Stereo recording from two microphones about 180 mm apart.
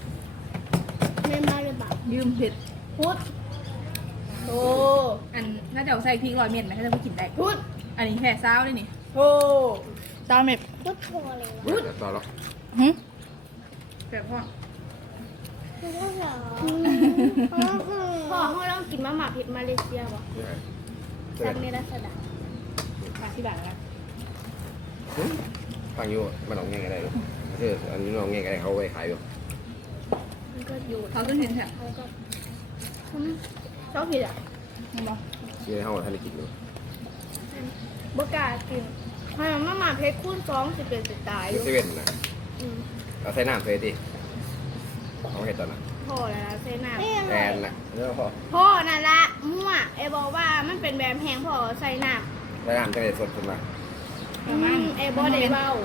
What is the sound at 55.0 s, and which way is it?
A child's voice, 10° right (ahead or behind).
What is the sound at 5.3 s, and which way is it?
A woman's voice, 60° right (ahead or behind).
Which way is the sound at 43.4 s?
5° left (ahead or behind).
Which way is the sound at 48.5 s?
10° right (ahead or behind).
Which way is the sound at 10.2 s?
45° right (ahead or behind).